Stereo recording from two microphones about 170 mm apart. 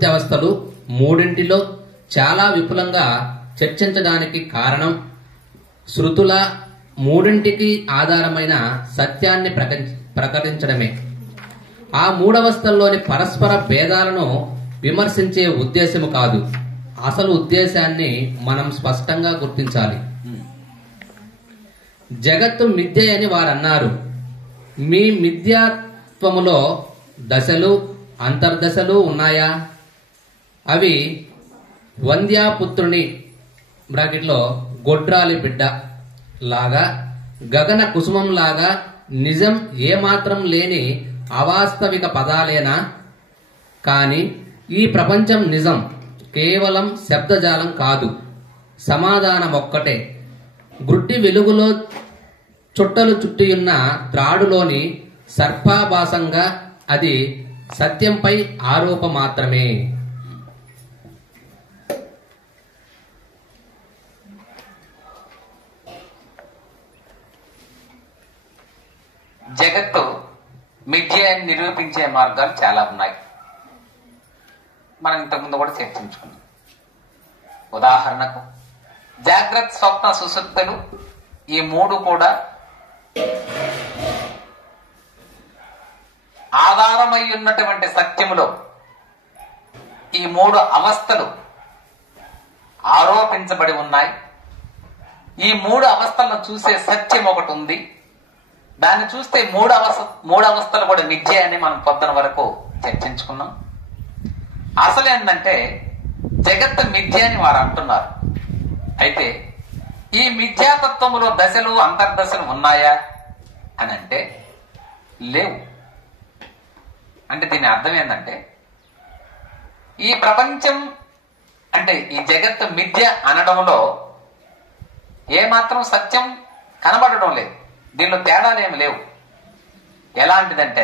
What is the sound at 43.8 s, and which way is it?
Speech, 30° right (ahead or behind).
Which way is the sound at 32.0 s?
30° right (ahead or behind).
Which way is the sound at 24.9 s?
30° right (ahead or behind).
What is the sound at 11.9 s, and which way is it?
Speech, 30° right (ahead or behind).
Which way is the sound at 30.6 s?
30° right (ahead or behind).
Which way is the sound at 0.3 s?
30° right (ahead or behind).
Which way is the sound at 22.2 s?
30° right (ahead or behind).